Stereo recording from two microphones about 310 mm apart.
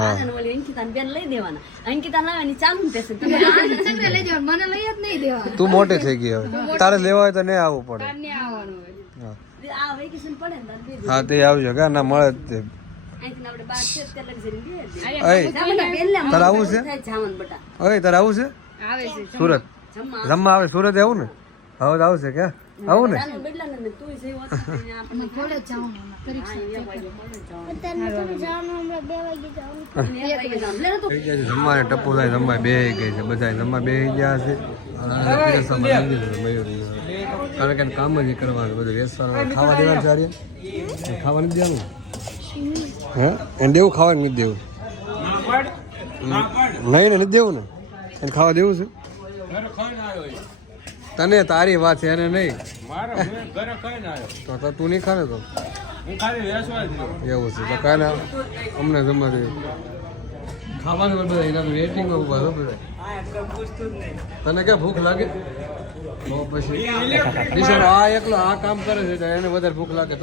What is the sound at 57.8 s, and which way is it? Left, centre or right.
Speech, left.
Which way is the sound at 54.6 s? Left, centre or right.
Left.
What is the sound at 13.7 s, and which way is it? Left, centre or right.
A woman's voice, centre.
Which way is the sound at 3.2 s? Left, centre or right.
Right.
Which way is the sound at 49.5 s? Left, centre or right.
Centre.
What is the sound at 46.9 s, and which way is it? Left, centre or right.
A man's voice, right.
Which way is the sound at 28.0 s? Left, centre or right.
Right.